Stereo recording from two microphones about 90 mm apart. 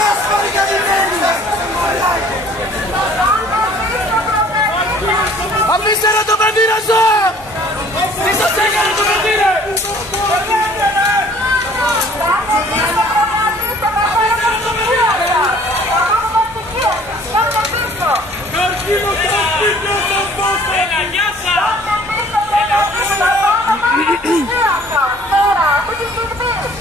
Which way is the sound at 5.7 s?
45° left (ahead or behind).